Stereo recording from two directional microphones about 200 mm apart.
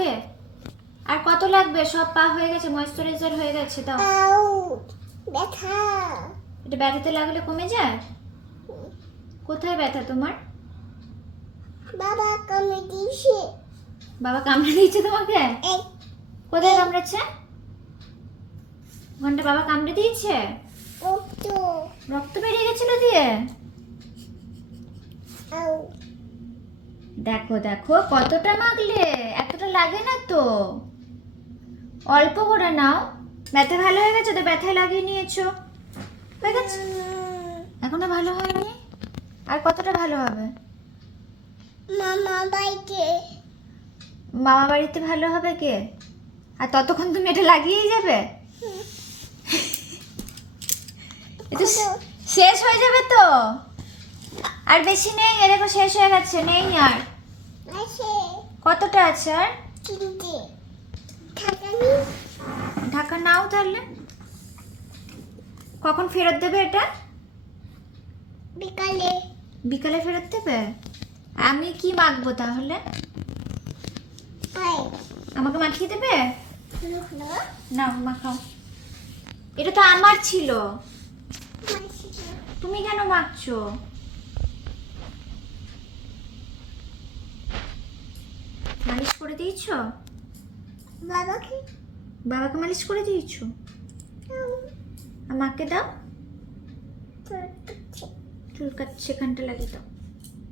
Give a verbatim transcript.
আর কত লাগবে? সব পা হয়ে গেছে, ময়েশ্চারাইজার হয়ে গেছে। দাও। ব্যথা। এটা ব্যথাতে লাগলে কমে যায়? কোথায় ব্যথা তোমার? বাবা কামড়ে দিয়েছে। বাবা কামড়ে দিয়েছে তোমাকে? কোথায় কামড়েছে? ওখানটা বাবা কামড়ে দিয়েছে? রক্ত রক্ত বেরিয়ে গেছিল দিয়ে? দেখো দেখো কতটা মাগলে, এতটা লাগে না তো, অল্প করে নাও। ব্যথা ভালো হয়ে গেছে তো? ব্যথায় লাগিয়ে নিয়েছো, হয়ে গেছে? এখনো ভালো হয়নি? আর কতটা ভালো হবে? মামা বাড়িতে। মামা বাড়িতে ভালো হবে কে? আর ততক্ষণ তুমি এটা লাগিয়েই যাবে? এটা শেষ হয়ে যাবে তো, আর বেশি নেই। এ দেখো শেষ হয়ে গেছে, নেই আর। কতটা আছে আর? ঢাকা নাও তাহলে। কখন ফেরত দেবে এটা? বিকালে। বিকালে ফেরত দেবে? আমি কি মাখবো তাহলে? আমাকে মাখিয়ে দেবে? না মাখাও। এটা তো আমার ছিল, তুমি কেন মাখছো? মালিশ করে দিয়েছো? বাবাকে বাবাকে মালিশ করে দিয়েছো? আমাকে দাও। চুলকাচ্ছে, এখানটা লাগিয়ে দাও।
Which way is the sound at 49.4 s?
15° left (ahead or behind).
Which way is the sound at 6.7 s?
5° left (ahead or behind).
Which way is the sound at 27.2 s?
10° left (ahead or behind).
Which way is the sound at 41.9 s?
5° right (ahead or behind).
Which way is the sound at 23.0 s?
10° left (ahead or behind).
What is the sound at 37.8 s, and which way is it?
A woman's voice, 20° left (ahead or behind).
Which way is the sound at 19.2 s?
5° left (ahead or behind).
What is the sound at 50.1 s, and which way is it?
Typing, 35° right (ahead or behind).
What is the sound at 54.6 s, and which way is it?
A woman's voice, 10° left (ahead or behind).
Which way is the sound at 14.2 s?
5° left (ahead or behind).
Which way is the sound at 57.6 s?
35° left (ahead or behind).